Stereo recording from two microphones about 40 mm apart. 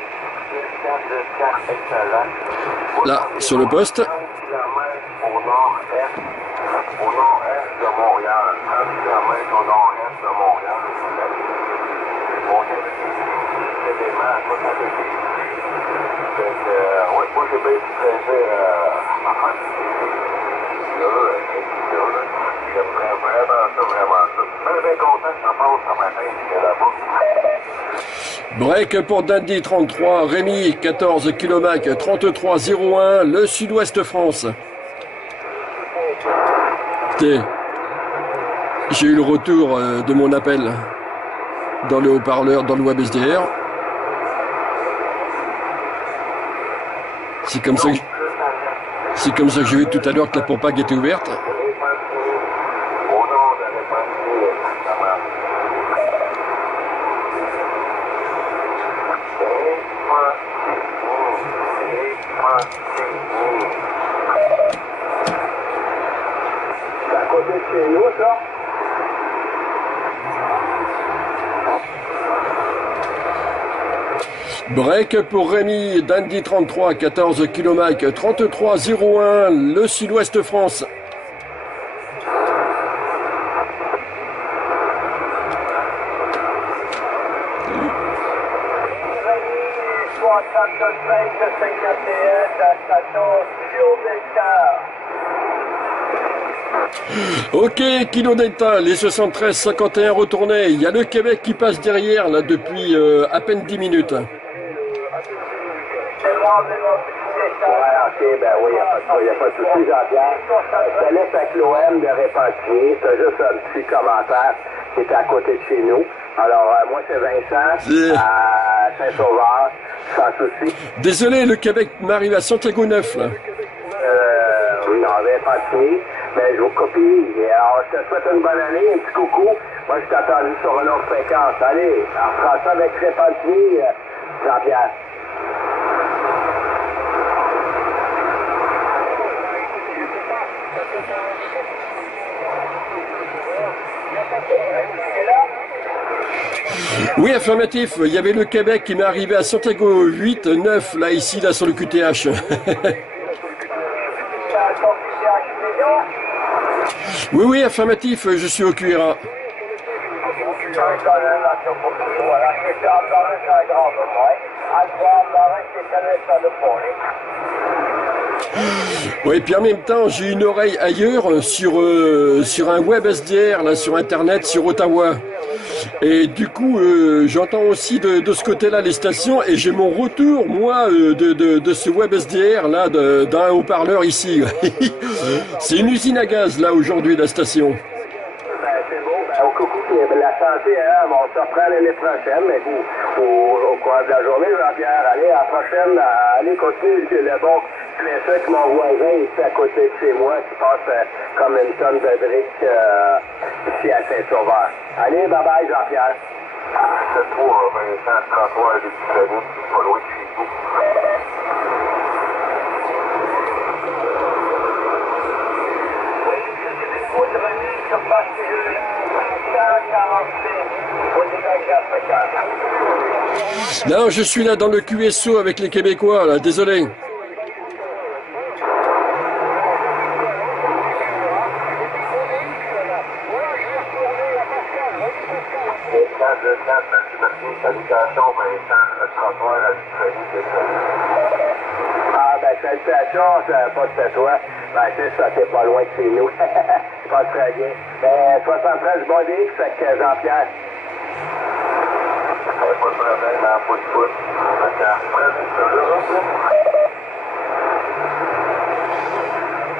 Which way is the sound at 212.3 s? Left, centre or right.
Centre.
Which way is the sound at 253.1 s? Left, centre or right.
Centre.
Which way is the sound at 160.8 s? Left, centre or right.
Centre.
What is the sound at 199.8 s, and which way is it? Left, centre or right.
Speech, centre.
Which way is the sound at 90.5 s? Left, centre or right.
Centre.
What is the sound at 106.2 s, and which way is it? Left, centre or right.
Radio, centre.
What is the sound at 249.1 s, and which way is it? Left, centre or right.
Speech, centre.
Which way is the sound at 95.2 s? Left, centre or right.
Centre.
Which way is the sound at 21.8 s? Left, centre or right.
Centre.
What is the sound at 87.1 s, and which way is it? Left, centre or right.
Radio, centre.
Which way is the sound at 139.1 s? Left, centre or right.
Centre.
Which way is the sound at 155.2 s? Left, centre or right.
Centre.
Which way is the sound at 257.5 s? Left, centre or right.
Centre.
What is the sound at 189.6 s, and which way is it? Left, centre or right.
Speech, right.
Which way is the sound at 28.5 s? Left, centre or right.
Centre.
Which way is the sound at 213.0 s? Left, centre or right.
Centre.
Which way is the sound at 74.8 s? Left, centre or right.
Centre.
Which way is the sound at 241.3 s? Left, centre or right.
Centre.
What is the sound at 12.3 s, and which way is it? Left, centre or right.
Radio, centre.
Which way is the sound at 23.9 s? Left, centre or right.
Centre.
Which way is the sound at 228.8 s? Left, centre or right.
Centre.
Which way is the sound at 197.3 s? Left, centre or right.
Centre.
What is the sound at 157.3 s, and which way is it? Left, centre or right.
A man's voice, centre.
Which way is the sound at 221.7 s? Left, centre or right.
Centre.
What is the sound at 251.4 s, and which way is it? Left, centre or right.
Vehicle, centre.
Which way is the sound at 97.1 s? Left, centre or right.
Centre.